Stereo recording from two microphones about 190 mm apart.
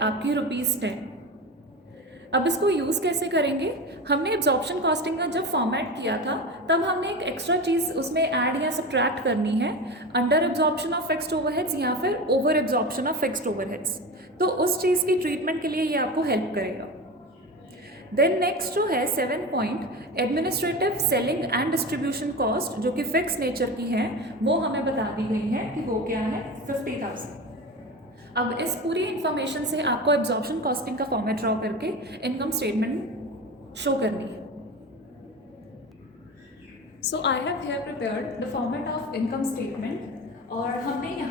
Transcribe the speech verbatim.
आपकी rupees ten. अब इसको यूज़ कैसे करेंगे? हमने एब्जॉर्प्शन कॉस्टिंग का जब फॉर्मेट किया था तब हमने एक एक्स्ट्रा चीज़ उसमें ऐड या सब्ट्रैक्ट करनी है, under absorption of fixed overheads या फिर over absorption of fixed overheads. तो उस चीज़ की ट्रीटमेंट के लिए ये आपको हेल्प करेगा। देन नेक्स्ट जो है seven point, administrative selling and distribution cost, जो कि फिक्स नेचर की है, वो हमें बता दी गई है कि वो क्या है, फिफ्टी थाउजेंड। अब इस पूरी इंफॉर्मेशन से आपको एब्जॉर्प्शन कॉस्टिंग का फॉर्मेट ड्रॉ करके इनकम स्टेटमेंट शो करनी है। सो I have here prepared the format of income statement, और हमने यहाँ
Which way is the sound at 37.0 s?
60° left (ahead or behind).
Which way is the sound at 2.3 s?
65° right (ahead or behind).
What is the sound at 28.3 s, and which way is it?
A woman's voice, 65° right (ahead or behind).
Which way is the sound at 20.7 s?
60° right (ahead or behind).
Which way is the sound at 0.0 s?
65° right (ahead or behind).